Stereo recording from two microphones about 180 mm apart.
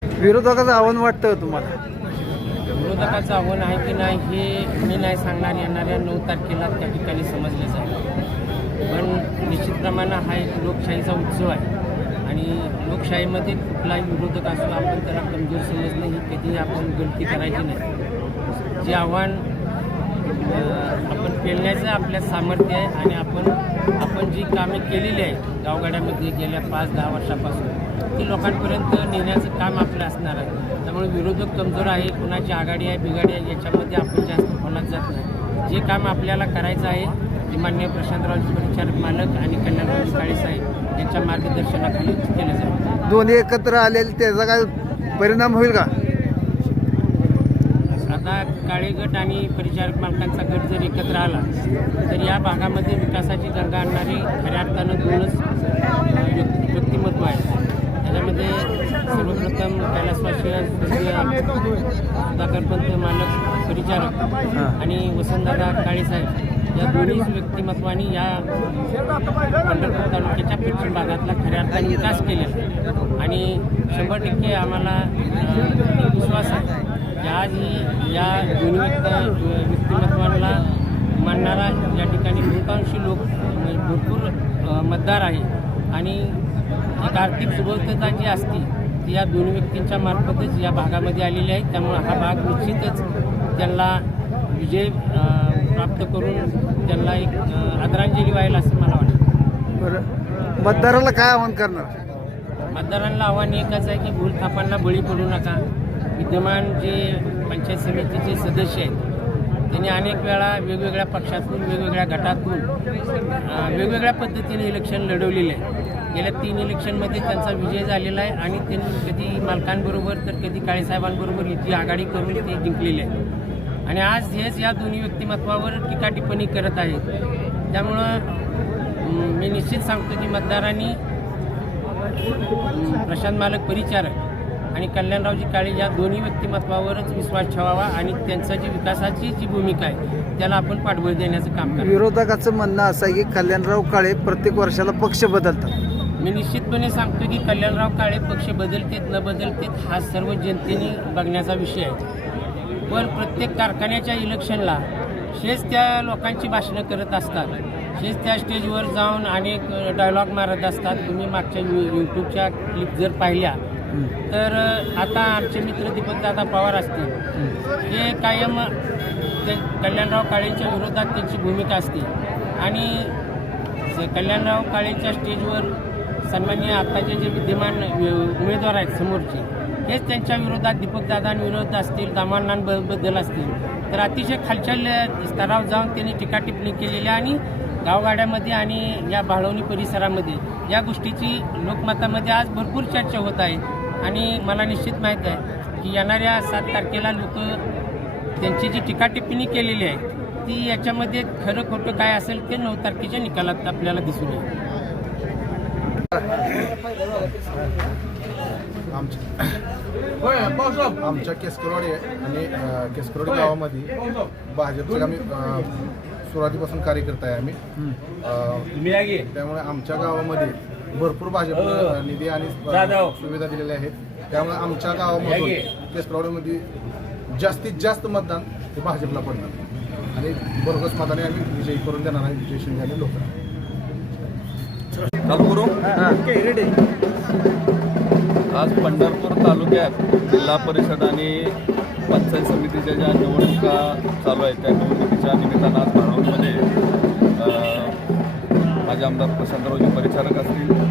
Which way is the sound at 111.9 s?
5° right (ahead or behind).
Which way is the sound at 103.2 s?
5° right (ahead or behind).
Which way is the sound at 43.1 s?
20° right (ahead or behind).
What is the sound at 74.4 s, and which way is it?
Speech, 5° right (ahead or behind).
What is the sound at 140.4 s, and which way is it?
Speech, 5° right (ahead or behind).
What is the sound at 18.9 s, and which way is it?
Speech, 5° right (ahead or behind).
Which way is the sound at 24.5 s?
Centre (ahead or behind).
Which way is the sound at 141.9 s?
20° right (ahead or behind).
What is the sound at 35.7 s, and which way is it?
Speech, centre (ahead or behind).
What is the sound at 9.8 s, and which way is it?
Speech, 5° right (ahead or behind).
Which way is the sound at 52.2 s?
5° right (ahead or behind).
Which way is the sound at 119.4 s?
5° right (ahead or behind).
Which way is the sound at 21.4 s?
5° right (ahead or behind).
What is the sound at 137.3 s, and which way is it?
Speech, centre (ahead or behind).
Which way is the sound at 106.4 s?
5° right (ahead or behind).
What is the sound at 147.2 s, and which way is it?
Speech, centre (ahead or behind).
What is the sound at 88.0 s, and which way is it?
Speech, 5° right (ahead or behind).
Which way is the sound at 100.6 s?
15° right (ahead or behind).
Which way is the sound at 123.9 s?
5° right (ahead or behind).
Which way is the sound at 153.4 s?
5° right (ahead or behind).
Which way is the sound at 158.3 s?
5° right (ahead or behind).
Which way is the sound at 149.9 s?
5° right (ahead or behind).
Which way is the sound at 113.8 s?
5° right (ahead or behind).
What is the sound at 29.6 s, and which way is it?
Speech, 5° right (ahead or behind).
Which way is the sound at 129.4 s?
5° right (ahead or behind).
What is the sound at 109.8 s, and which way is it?
Speech, 5° right (ahead or behind).